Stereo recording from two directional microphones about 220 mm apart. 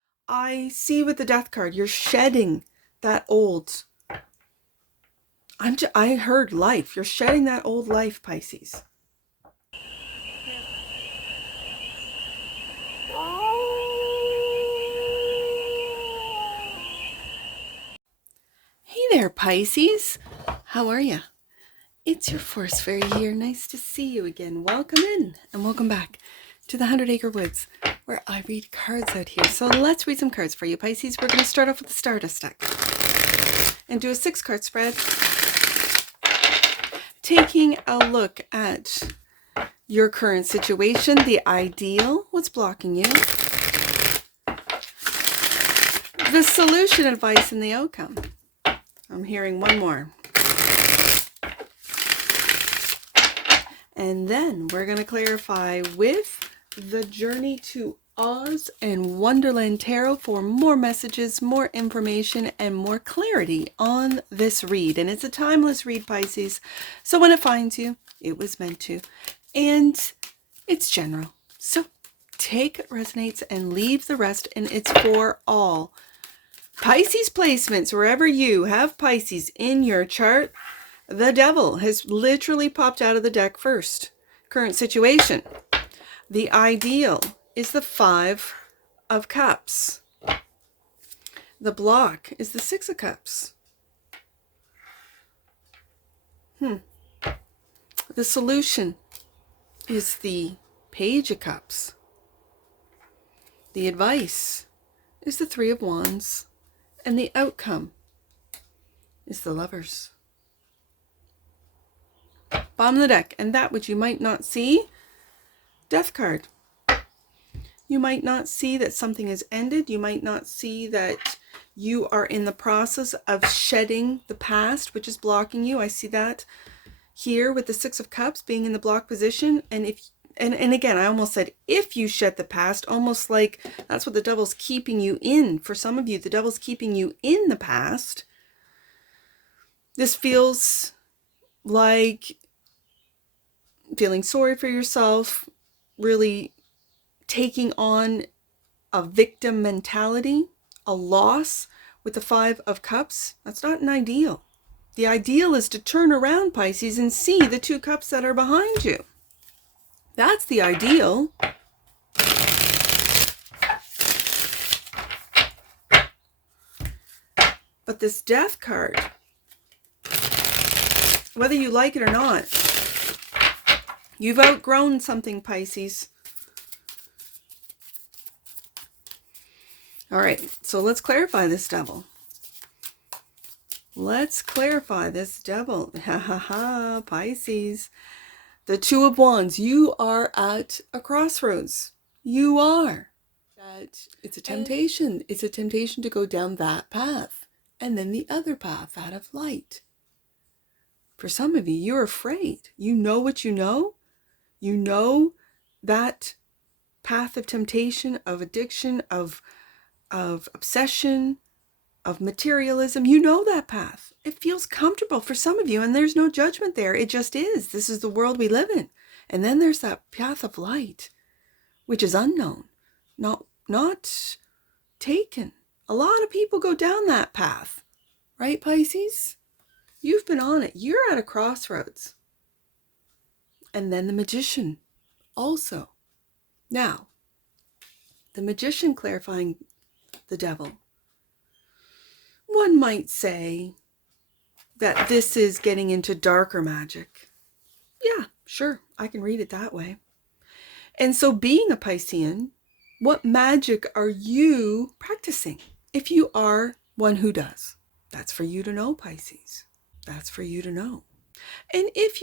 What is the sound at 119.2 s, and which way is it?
Speech, 40° right (ahead or behind).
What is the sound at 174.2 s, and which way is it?
Speech, 40° right (ahead or behind).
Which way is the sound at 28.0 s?
30° right (ahead or behind).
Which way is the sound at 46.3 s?
40° right (ahead or behind).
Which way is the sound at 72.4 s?
40° right (ahead or behind).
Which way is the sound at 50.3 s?
10° right (ahead or behind).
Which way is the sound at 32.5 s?
10° right (ahead or behind).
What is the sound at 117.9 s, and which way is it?
Speech, 40° right (ahead or behind).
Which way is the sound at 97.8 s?
40° right (ahead or behind).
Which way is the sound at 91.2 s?
35° right (ahead or behind).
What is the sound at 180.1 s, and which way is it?
Speech, 35° right (ahead or behind).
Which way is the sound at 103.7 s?
35° right (ahead or behind).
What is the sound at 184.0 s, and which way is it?
Speech, 40° right (ahead or behind).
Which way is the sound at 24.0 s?
45° right (ahead or behind).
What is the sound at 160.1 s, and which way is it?
Speech, 40° right (ahead or behind).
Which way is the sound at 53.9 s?
40° right (ahead or behind).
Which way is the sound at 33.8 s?
35° right (ahead or behind).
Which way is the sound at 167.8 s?
40° right (ahead or behind).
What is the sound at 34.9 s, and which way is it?
Crumpling, 10° right (ahead or behind).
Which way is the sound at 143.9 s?
35° right (ahead or behind).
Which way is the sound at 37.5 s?
40° right (ahead or behind).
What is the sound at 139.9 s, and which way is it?
Speech, 35° right (ahead or behind).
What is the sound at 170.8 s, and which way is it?
Shuffling cards, 25° right (ahead or behind).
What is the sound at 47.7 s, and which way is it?
Speech, 40° right (ahead or behind).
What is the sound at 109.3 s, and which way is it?
Speech, 30° right (ahead or behind).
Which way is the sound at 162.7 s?
25° right (ahead or behind).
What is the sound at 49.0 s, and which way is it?
Speech, 45° right (ahead or behind).